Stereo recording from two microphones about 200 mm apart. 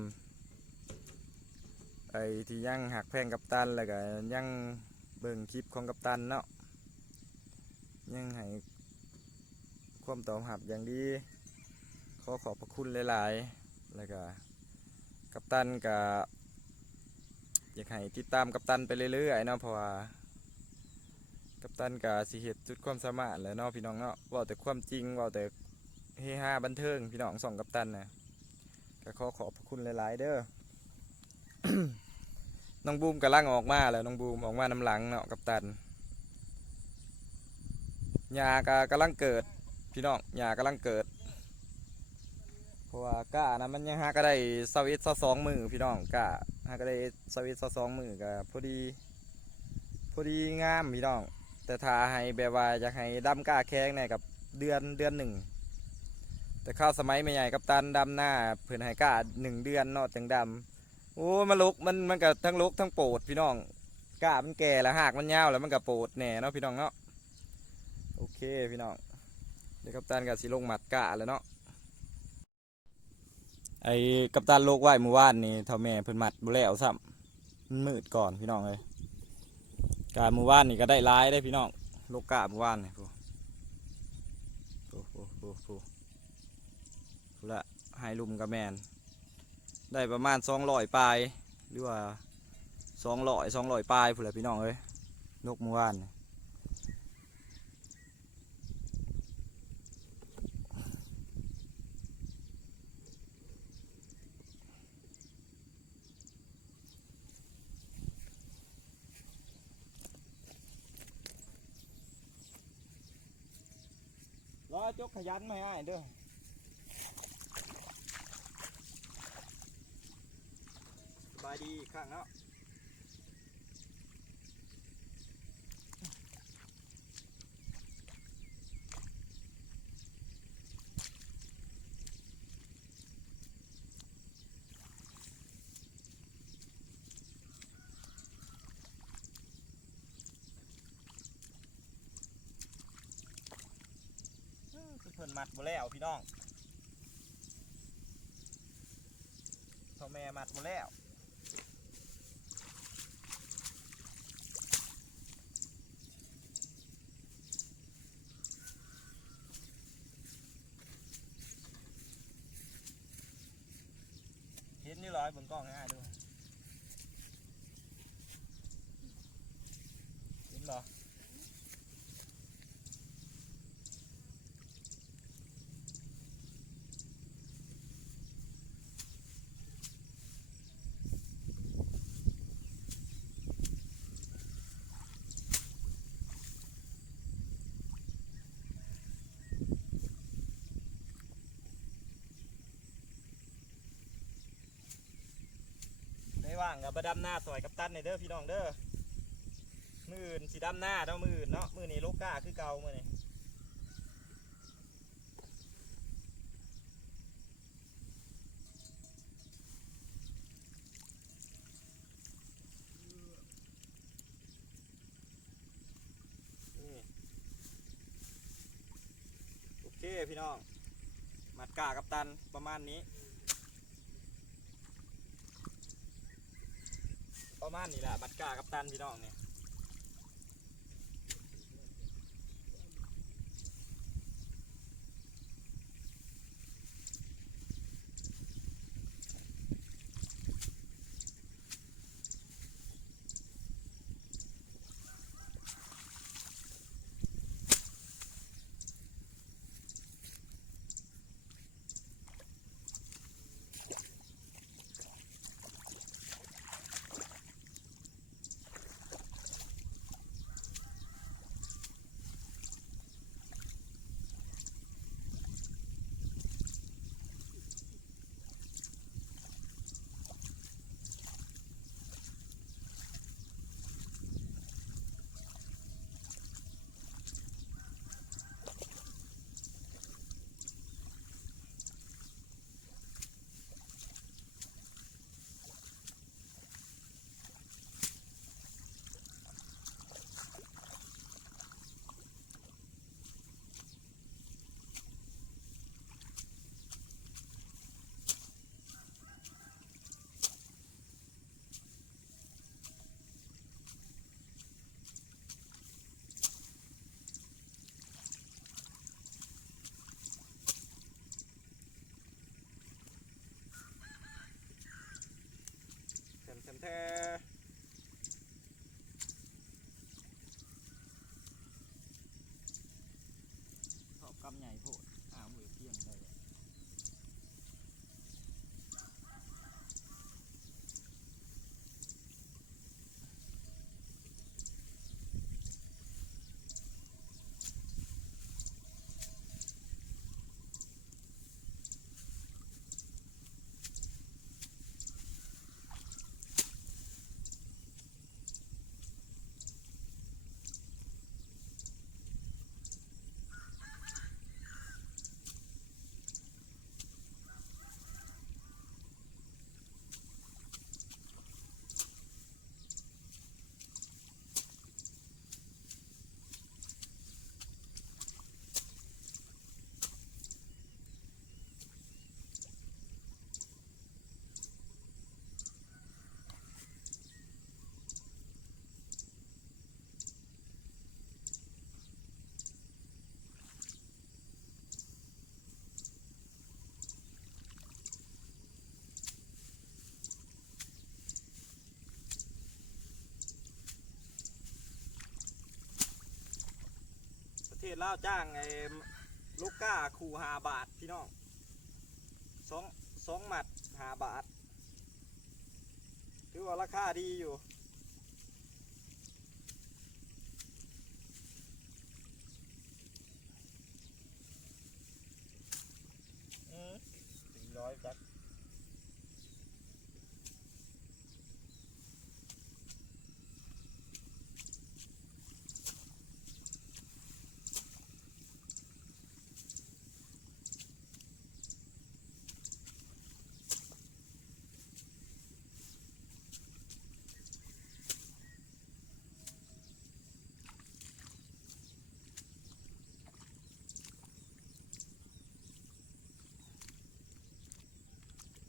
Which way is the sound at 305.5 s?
25° left (ahead or behind).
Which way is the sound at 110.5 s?
50° right (ahead or behind).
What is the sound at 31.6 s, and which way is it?
Throat clearing, 20° right (ahead or behind).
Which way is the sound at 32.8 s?
5° right (ahead or behind).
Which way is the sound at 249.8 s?
50° right (ahead or behind).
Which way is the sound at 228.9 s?
Centre (ahead or behind).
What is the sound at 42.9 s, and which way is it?
Speech, 15° right (ahead or behind).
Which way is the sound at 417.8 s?
5° right (ahead or behind).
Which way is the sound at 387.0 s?
20° right (ahead or behind).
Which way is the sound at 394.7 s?
Centre (ahead or behind).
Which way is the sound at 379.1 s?
20° right (ahead or behind).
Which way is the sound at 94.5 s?
10° right (ahead or behind).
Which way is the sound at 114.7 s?
35° right (ahead or behind).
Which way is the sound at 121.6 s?
5° left (ahead or behind).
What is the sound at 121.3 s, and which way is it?
Boat, 15° left (ahead or behind).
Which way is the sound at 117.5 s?
10° right (ahead or behind).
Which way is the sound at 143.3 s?
5° left (ahead or behind).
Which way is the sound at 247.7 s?
5° left (ahead or behind).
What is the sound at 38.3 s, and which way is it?
Speech, 10° right (ahead or behind).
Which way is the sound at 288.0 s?
Centre (ahead or behind).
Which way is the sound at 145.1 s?
Centre (ahead or behind).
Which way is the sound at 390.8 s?
Centre (ahead or behind).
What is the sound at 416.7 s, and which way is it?
Vehicle, centre (ahead or behind).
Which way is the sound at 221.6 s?
10° left (ahead or behind).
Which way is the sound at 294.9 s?
25° left (ahead or behind).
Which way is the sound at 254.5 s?
35° right (ahead or behind).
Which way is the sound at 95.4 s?
15° right (ahead or behind).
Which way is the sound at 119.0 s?
5° left (ahead or behind).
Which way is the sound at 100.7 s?
20° right (ahead or behind).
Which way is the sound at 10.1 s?
15° right (ahead or behind).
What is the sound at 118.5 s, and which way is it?
Boat, 10° right (ahead or behind).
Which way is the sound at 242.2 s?
20° right (ahead or behind).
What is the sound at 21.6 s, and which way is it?
Speech, 5° right (ahead or behind).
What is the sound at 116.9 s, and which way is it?
Boat, 35° right (ahead or behind).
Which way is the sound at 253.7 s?
45° right (ahead or behind).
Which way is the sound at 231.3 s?
Centre (ahead or behind).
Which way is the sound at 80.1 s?
30° right (ahead or behind).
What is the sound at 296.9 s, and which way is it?
Horse, 25° left (ahead or behind).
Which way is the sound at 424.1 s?
30° left (ahead or behind).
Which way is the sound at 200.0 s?
Centre (ahead or behind).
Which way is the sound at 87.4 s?
Centre (ahead or behind).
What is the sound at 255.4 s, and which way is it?
Boat, 20° right (ahead or behind).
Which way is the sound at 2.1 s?
10° right (ahead or behind).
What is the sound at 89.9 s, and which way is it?
Speech, centre (ahead or behind).